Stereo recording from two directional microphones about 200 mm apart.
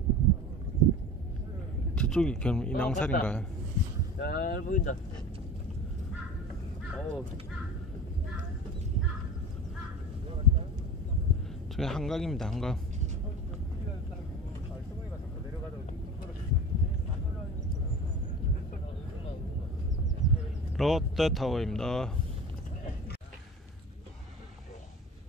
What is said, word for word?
저쪽이 그럼 인왕산인가요? 어, 잘 보인다. 오. 저기 한강입니다. 한강. 롯데타워입니다.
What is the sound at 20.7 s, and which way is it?
Speech, centre (ahead or behind).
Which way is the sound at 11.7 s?
Centre (ahead or behind).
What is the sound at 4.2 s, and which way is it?
Speech, 50° left (ahead or behind).